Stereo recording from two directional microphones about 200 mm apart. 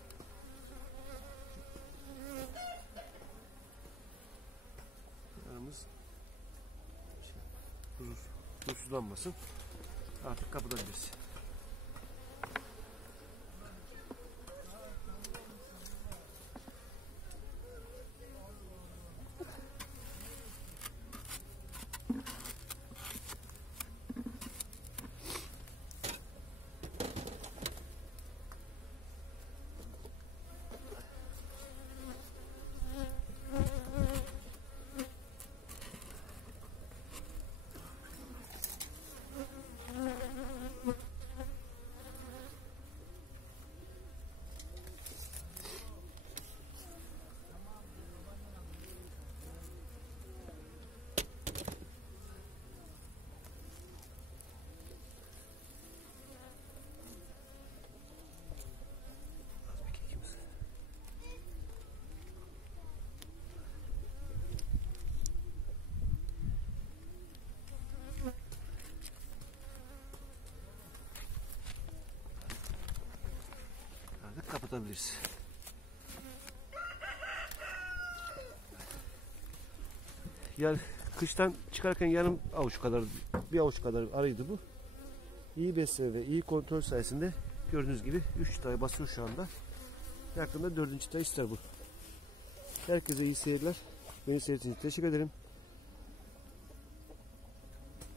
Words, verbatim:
Yağımız huzursuzlanmasın. Artık kapıdan biz. Kapatabiliriz. Yani kıştan çıkarken yarım avuç kadar, bir avuç kadar arıydı bu. İyi besleme ve iyi kontrol sayesinde gördüğünüz gibi üç çıtayı basıyor şu anda. Yakında dördüncü çıtayı ister bu. Herkese iyi seyirler. Beni seyrettiğiniz için teşekkür ederim.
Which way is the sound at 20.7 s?
Centre (ahead or behind).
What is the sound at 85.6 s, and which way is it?
Speech, 30° right (ahead or behind).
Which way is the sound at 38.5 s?
15° right (ahead or behind).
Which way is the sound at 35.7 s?
Centre (ahead or behind).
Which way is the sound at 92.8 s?
20° left (ahead or behind).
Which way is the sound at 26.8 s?
30° right (ahead or behind).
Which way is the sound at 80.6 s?
5° left (ahead or behind).